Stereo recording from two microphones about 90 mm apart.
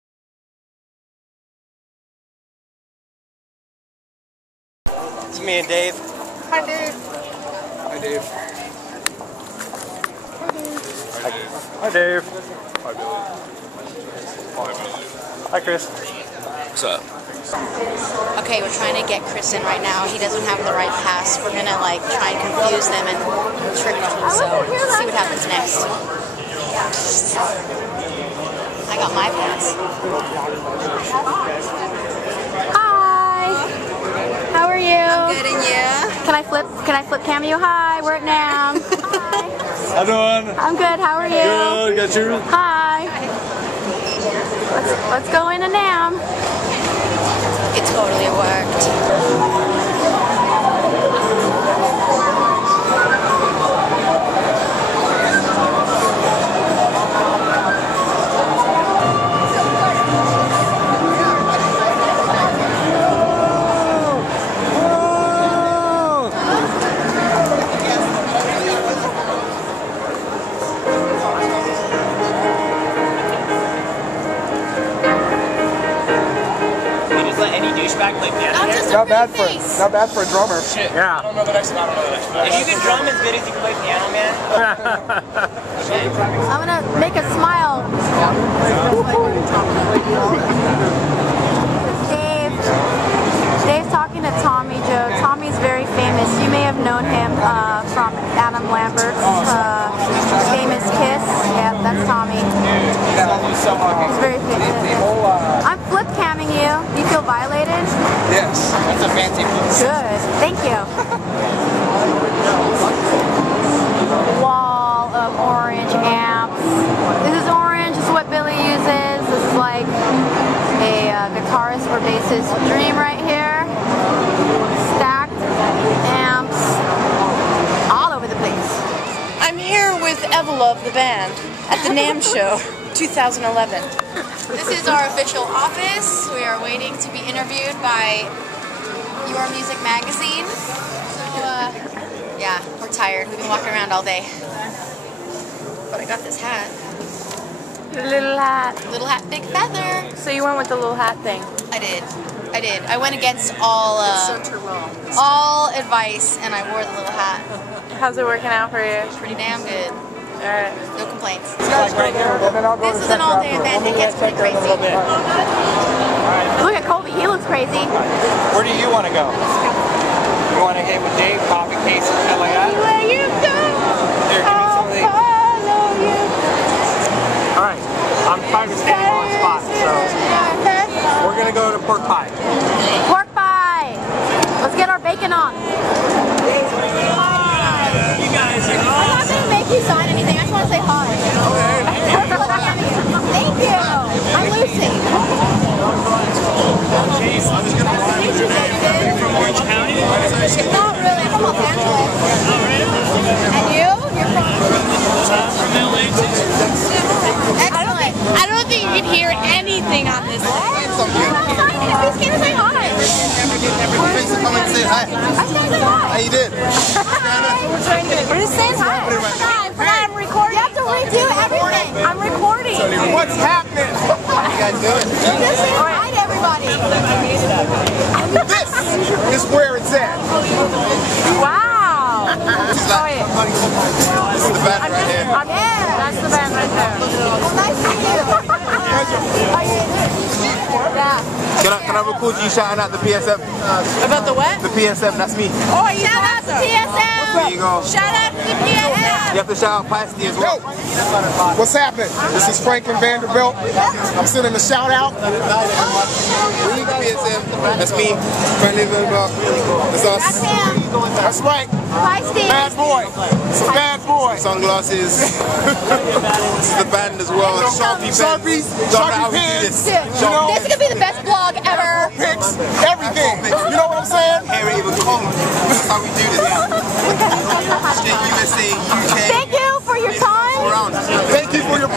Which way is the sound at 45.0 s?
Centre (ahead or behind).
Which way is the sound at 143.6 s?
Centre (ahead or behind).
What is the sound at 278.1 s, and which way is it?
Speech, 50° right (ahead or behind).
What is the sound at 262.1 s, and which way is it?
Speech, centre (ahead or behind).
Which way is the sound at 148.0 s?
5° right (ahead or behind).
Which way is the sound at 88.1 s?
20° right (ahead or behind).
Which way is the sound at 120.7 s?
20° right (ahead or behind).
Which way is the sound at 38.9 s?
5° right (ahead or behind).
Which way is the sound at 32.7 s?
25° right (ahead or behind).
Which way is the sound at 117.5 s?
15° right (ahead or behind).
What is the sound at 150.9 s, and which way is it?
A woman's voice, 20° right (ahead or behind).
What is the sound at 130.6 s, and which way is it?
A woman's voice, 5° left (ahead or behind).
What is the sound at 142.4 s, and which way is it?
Music, centre (ahead or behind).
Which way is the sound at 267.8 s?
Centre (ahead or behind).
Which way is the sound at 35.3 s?
5° right (ahead or behind).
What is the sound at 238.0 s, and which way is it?
Vehicle, 30° right (ahead or behind).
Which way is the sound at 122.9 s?
15° right (ahead or behind).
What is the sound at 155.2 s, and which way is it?
Speech, 5° left (ahead or behind).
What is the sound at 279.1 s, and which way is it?
Hubbub, 5° right (ahead or behind).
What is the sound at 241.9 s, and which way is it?
Speech, 5° right (ahead or behind).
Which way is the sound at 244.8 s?
25° right (ahead or behind).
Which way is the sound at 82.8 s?
20° right (ahead or behind).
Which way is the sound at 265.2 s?
25° right (ahead or behind).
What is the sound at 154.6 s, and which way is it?
Speech, 30° right (ahead or behind).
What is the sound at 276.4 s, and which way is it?
Speech, 15° right (ahead or behind).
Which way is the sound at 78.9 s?
10° left (ahead or behind).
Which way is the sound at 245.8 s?
15° left (ahead or behind).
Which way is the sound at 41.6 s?
20° left (ahead or behind).